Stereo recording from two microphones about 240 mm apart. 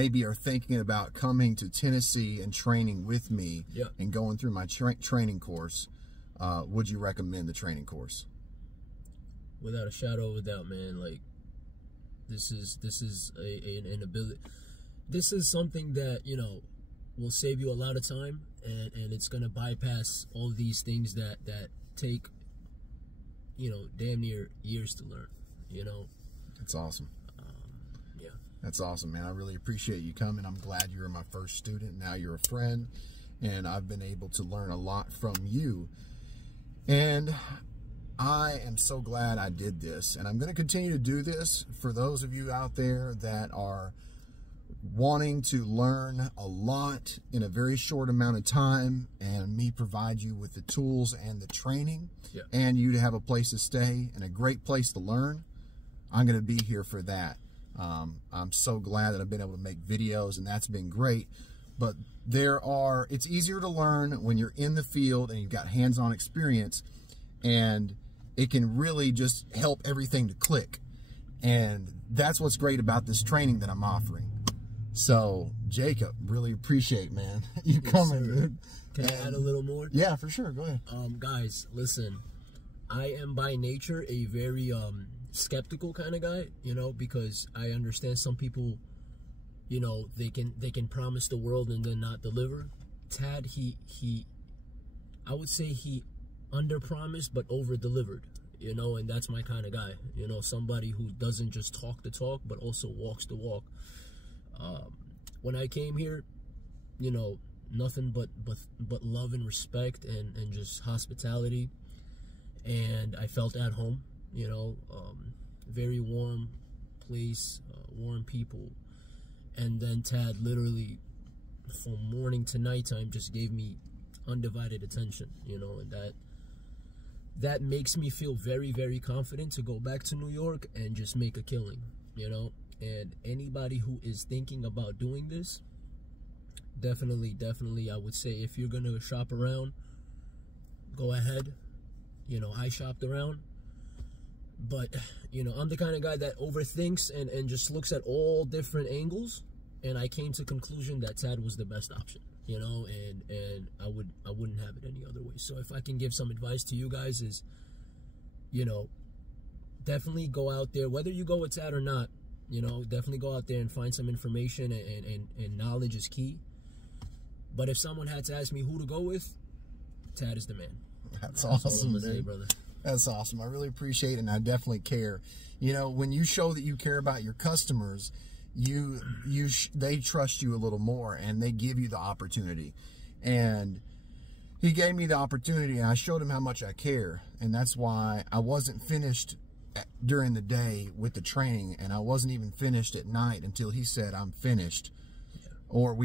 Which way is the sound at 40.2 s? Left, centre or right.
Centre.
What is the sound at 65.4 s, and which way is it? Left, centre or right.
A man's voice, centre.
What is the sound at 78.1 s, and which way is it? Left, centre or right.
Speech, centre.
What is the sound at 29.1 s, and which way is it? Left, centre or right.
Speech, centre.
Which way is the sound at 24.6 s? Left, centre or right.
Centre.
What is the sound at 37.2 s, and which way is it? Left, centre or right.
Speech, centre.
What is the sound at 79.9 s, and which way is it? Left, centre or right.
Speech, centre.